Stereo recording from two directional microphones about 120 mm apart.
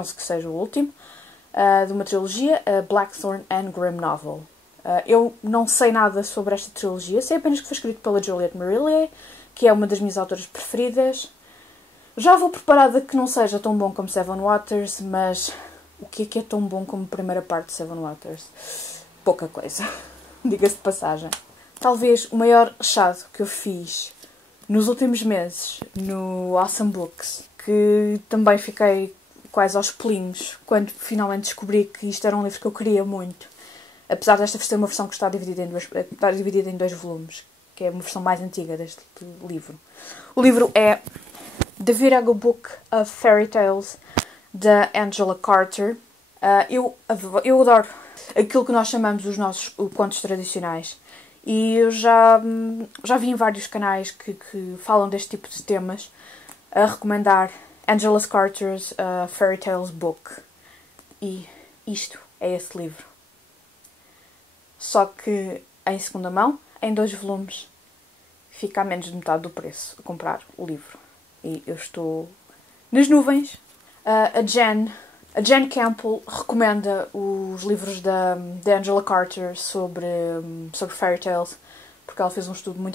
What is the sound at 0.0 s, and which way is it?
A woman's voice, 20° left (ahead or behind).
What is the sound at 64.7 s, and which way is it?
Speech, 10° left (ahead or behind).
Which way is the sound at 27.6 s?
15° left (ahead or behind).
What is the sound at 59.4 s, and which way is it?
A woman's voice, 25° left (ahead or behind).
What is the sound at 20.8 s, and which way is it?
Speech, 25° left (ahead or behind).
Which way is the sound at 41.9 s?
5° right (ahead or behind).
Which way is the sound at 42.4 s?
10° left (ahead or behind).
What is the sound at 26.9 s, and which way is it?
Speech, 30° left (ahead or behind).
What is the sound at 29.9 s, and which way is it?
Speech, 60° left (ahead or behind).